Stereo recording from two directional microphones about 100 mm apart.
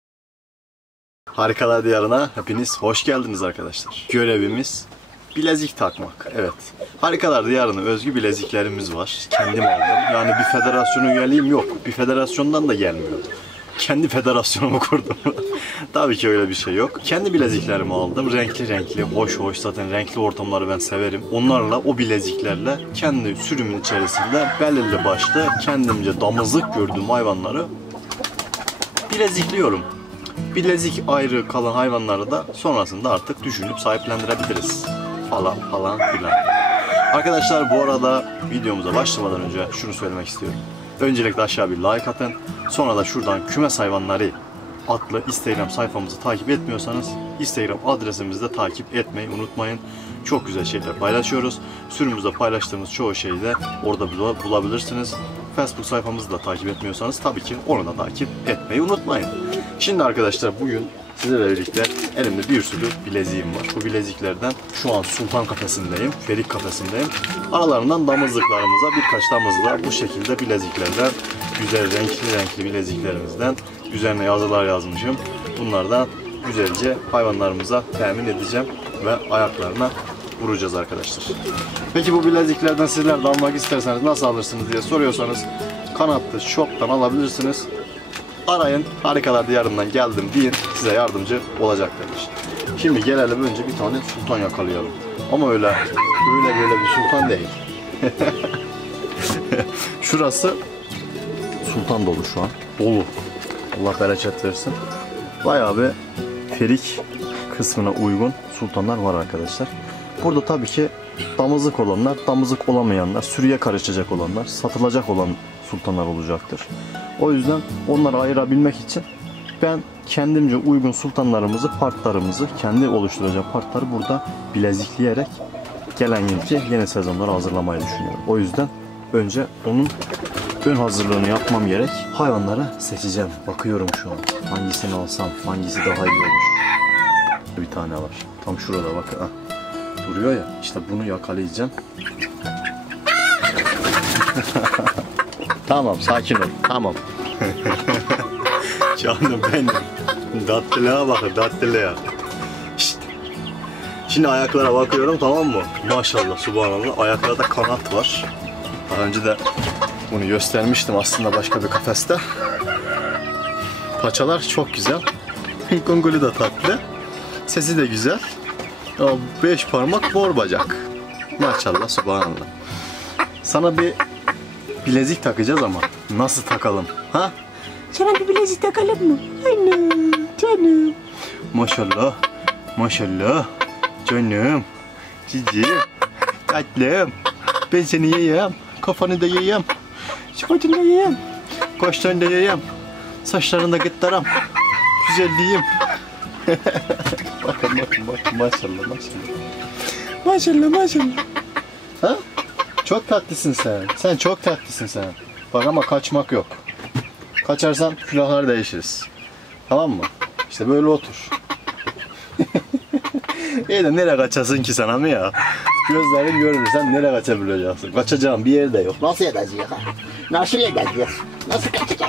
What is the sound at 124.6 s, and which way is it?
Speech, 45° left (ahead or behind).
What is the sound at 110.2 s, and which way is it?
Speech, 45° left (ahead or behind).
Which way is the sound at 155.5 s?
5° right (ahead or behind).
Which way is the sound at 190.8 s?
10° left (ahead or behind).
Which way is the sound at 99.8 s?
20° left (ahead or behind).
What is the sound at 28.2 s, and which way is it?
Bird, 40° right (ahead or behind).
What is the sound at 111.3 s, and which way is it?
Speech, 50° left (ahead or behind).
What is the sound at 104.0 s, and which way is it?
Speech, 25° left (ahead or behind).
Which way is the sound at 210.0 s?
10° right (ahead or behind).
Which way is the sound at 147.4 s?
10° right (ahead or behind).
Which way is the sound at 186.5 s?
10° left (ahead or behind).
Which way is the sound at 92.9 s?
Centre (ahead or behind).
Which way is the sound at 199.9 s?
5° left (ahead or behind).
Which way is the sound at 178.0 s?
5° right (ahead or behind).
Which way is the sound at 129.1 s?
25° left (ahead or behind).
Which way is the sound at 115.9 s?
35° left (ahead or behind).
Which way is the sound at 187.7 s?
10° left (ahead or behind).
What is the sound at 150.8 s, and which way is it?
Speech, 10° left (ahead or behind).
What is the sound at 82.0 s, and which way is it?
Speech, 10° left (ahead or behind).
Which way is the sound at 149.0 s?
5° left (ahead or behind).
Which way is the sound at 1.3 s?
10° left (ahead or behind).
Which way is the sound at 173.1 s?
10° right (ahead or behind).